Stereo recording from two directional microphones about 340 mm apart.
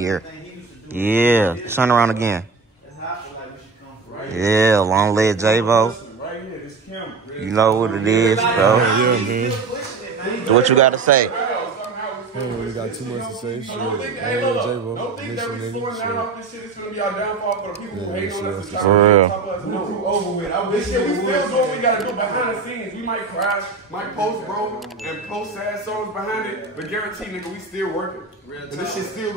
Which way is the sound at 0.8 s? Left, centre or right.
Centre.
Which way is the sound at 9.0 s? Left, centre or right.
Right.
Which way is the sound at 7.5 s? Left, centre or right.
Centre.